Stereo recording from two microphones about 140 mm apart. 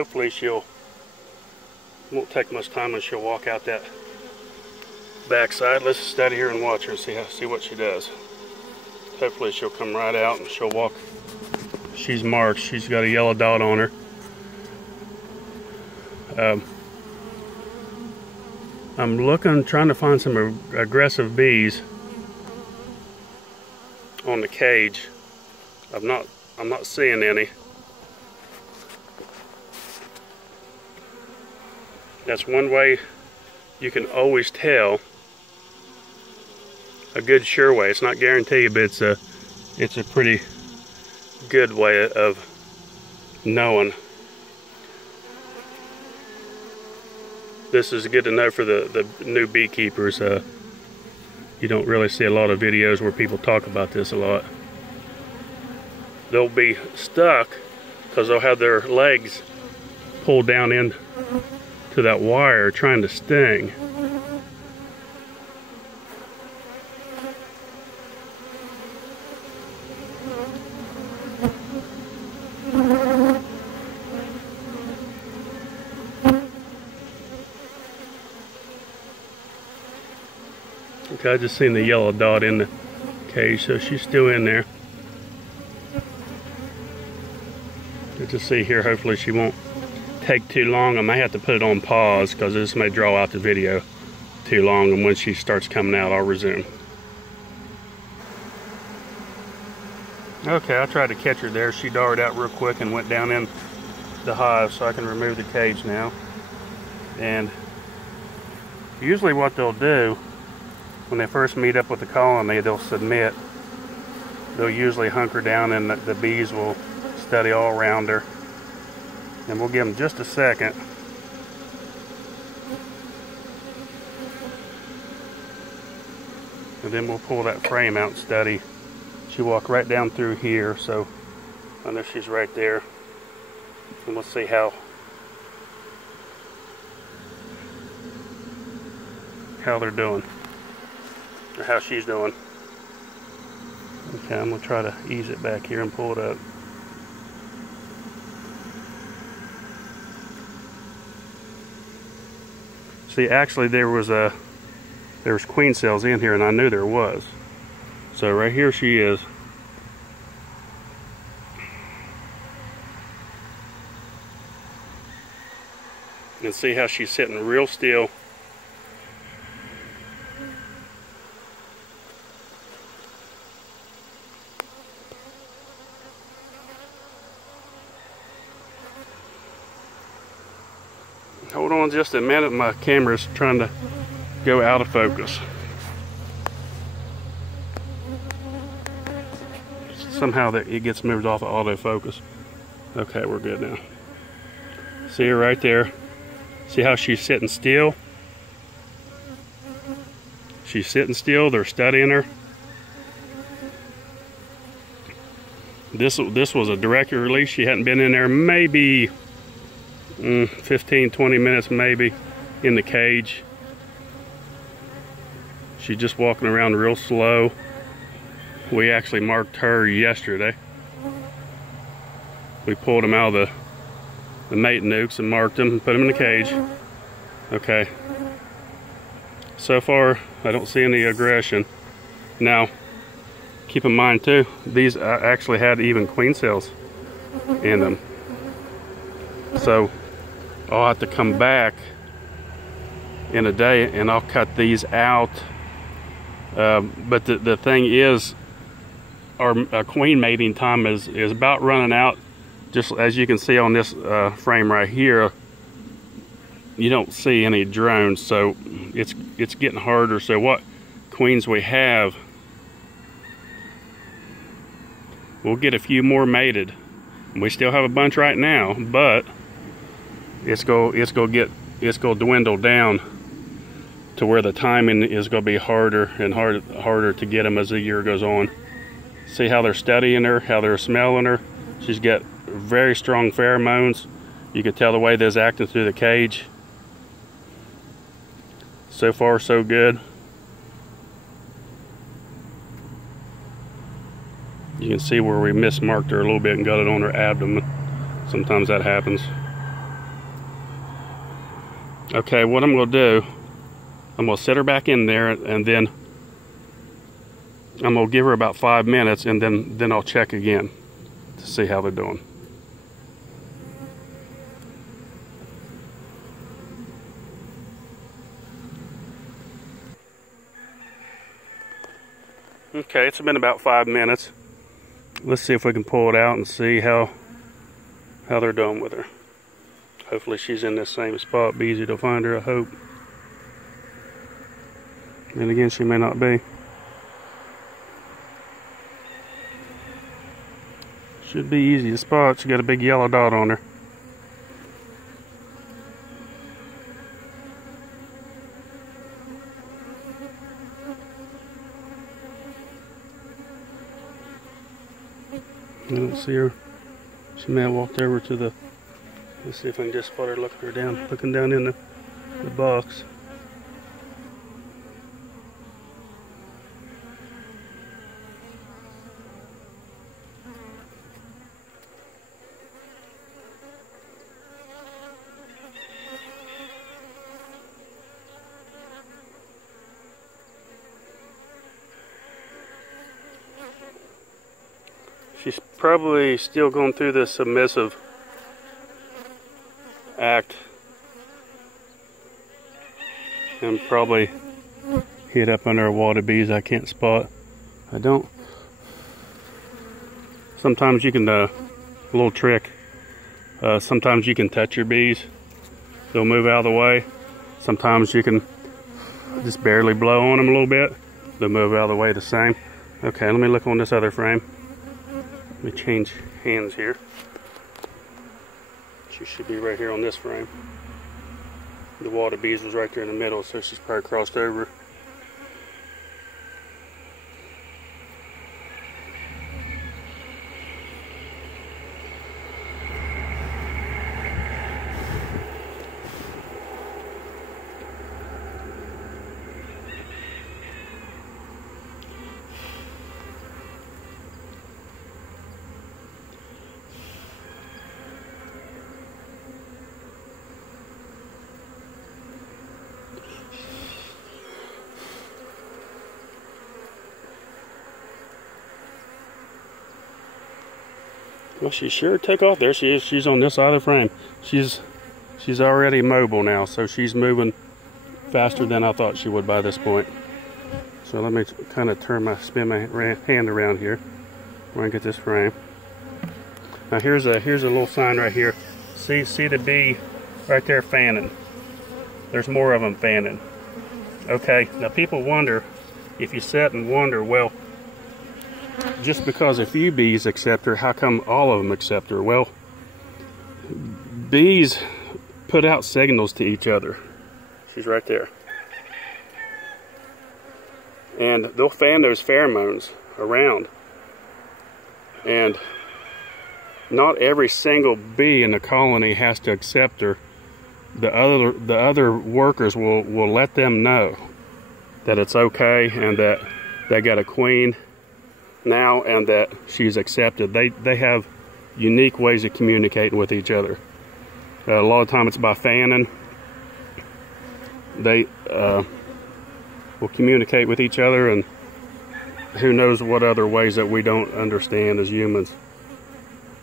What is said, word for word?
Hopefully she'll, won't take much time and she'll walk out that backside. Let's study her and watch her and see how, see what she does. Hopefully she'll come right out and she'll walk. She's marked. She's got a yellow dot on her. Um, I'm looking, trying to find some ag aggressive bees on the cage. I'm not, I'm not seeing any. That's one way you can always tell. A good sure way. It's not guaranteed, but it's a, it's a pretty good way of knowing. This is good to know for the, the new beekeepers. Uh, you don't really see a lot of videos where people talk about this a lot. They'll be stuck because they'll have their legs pulled down in to that wire trying to sting. Okay, I just seen the yellow dot in the cage, so she's still in there. Good to see here. Hopefully she won't take too long. I may have to put it on pause because this may draw out the video too long, and when she starts coming out I'll resume. Okay, I tried to catch her there. She darted out real quick and went down in the hive, so I can remove the cage now. And usually what they'll do when they first meet up with the colony, they'll submit. They'll usually hunker down and the, the bees will study all around her. And we'll give them just a second. And then we'll pull that frame out and study. She walked right down through here, so I know she's right there. And we'll see how how they're doing. Or how she's doing. Okay, I'm going to try to ease it back here and pull it up. See, actually there was a there was queen cells in here, and I knew there was. So right here she is. And see how she's sitting real still. Hold on just a minute, my camera's trying to go out of focus. Somehow that it gets moved off of autofocus. Okay, we're good now. See her right there. See how she's sitting still? She's sitting still, they're studying her. This, this was a direct release. She hadn't been in there maybe Mm, fifteen, twenty minutes maybe in the cage. She's just walking around real slow. We actually marked her yesterday. We pulled them out of the, the mate nukes and marked them and put them in the cage. Okay. So far, I don't see any aggression. Now, keep in mind too, these actually had even queen cells in them. So, I'll have to come back in a day and I'll cut these out. Uh, but the, the thing is, our uh, queen mating time is, is about running out. Just as you can see on this uh, frame right here, you don't see any drones, so it's, it's getting harder. So what queens we have, we'll get a few more mated. We still have a bunch right now, but it's go it's go get it's go dwindle down to where the timing is going to be harder and hard, harder to get them as the year goes on. See how they're studying her, how they're smelling her. She's got very strong pheromones. You can tell the way they're acting through the cage. So far, so good. You can see where we mismarked her a little bit and got it on her abdomen. Sometimes that happens. Okay, what I'm going to do, I'm going to set her back in there, and then I'm going to give her about five minutes, and then, then I'll check again to see how they're doing. Okay, it's been about five minutes. Let's see if we can pull it out and see how how they're doing with her. Hopefully she's in this same spot. Be easy to find her, I hope. And again, she may not be. Should be easy to spot. She got a big yellow dot on her. I don't see her. She may have walked over to the... Let's see if I can just spot her looking her down, looking down in the, the box. She's probably still going through this submissive act and probably hid up under a wall of bees I can't spot. I don't. Sometimes you can, uh, a little trick, uh, sometimes you can touch your bees. They'll move out of the way. Sometimes you can just barely blow on them a little bit. They'll move out of the way the same. Okay, let me look on this other frame. Let me change hands here. She should be right here on this frame. The water bees was right there in the middle, so she's probably crossed over. Well, she sure took off. There she is. She's on this side of the frame. She's she's already mobile now, so she's moving faster than I thought she would by this point. So let me kind of turn my spin my hand around here where I get this frame. Now here's a here's a little sign right here. See see the bee right there fanning. There's more of them fanning. Okay. Now people wonder, if you sit and wonder, well, just because a few bees accept her, how come all of them accept her? Well, bees put out signals to each other. She's right there. And they'll fan those pheromones around. And not every single bee in the colony has to accept her. The other, the other workers will, will let them know that it's okay and that they got a queen now and that she's accepted. They they have unique ways of communicating with each other. Uh, a lot of time it's by fanning. They uh, will communicate with each other, and who knows what other ways that we don't understand as humans.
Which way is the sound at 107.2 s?
Centre (ahead or behind).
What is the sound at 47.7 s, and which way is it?
Speech, centre (ahead or behind).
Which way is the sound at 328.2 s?
5° right (ahead or behind).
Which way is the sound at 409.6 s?
15° right (ahead or behind).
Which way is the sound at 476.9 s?
25° left (ahead or behind).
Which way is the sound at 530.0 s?
20° left (ahead or behind).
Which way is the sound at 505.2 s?
20° left (ahead or behind).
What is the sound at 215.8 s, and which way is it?
Speech, 10° left (ahead or behind).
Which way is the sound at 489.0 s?
20° left (ahead or behind).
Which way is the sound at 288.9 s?
5° left (ahead or behind).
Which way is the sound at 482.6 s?
5° right (ahead or behind).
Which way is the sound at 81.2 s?
Centre (ahead or behind).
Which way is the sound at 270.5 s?
5° right (ahead or behind).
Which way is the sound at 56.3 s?
Centre (ahead or behind).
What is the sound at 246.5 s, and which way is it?
Speech, centre (ahead or behind).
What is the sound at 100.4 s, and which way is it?
Speech, centre (ahead or behind).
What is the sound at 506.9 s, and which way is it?
Speech, 20° left (ahead or behind).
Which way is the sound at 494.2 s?
30° left (ahead or behind).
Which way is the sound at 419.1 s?
25° left (ahead or behind).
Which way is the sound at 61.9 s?
Centre (ahead or behind).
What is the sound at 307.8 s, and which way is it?
Speech, centre (ahead or behind).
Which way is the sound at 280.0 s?
5° left (ahead or behind).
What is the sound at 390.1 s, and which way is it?
Insect, 15° right (ahead or behind).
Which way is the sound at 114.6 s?
5° right (ahead or behind).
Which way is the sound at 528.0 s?
20° left (ahead or behind).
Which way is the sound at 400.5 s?
15° right (ahead or behind).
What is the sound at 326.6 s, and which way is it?
Speech, 10° right (ahead or behind).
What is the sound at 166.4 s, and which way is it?
Speech, 10° right (ahead or behind).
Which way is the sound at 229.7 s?
5° left (ahead or behind).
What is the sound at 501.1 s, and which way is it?
Speech, 20° left (ahead or behind).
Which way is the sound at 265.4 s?
Centre (ahead or behind).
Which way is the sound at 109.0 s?
5° right (ahead or behind).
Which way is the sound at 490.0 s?
30° left (ahead or behind).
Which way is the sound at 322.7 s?
10° right (ahead or behind).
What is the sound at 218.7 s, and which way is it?
Speech, 5° left (ahead or behind).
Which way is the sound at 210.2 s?
5° left (ahead or behind).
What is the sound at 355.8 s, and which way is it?
Speech, 25° right (ahead or behind).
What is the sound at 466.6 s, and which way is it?
Speech, 30° left (ahead or behind).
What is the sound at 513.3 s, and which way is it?
Speech, 25° left (ahead or behind).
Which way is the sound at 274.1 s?
5° left (ahead or behind).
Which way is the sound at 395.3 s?
20° right (ahead or behind).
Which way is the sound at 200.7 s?
Centre (ahead or behind).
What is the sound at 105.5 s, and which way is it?
Speech, 10° right (ahead or behind).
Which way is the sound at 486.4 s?
5° left (ahead or behind).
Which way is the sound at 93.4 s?
Centre (ahead or behind).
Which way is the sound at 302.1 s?
Centre (ahead or behind).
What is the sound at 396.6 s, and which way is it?
Bee, 10° right (ahead or behind).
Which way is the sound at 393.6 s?
10° right (ahead or behind).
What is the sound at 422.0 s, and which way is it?
Speech, 25° left (ahead or behind).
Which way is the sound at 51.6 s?
Centre (ahead or behind).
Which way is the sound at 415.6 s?
15° right (ahead or behind).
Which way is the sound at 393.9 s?
15° right (ahead or behind).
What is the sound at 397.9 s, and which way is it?
Insect, 25° right (ahead or behind).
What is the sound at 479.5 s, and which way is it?
Speech, 20° right (ahead or behind).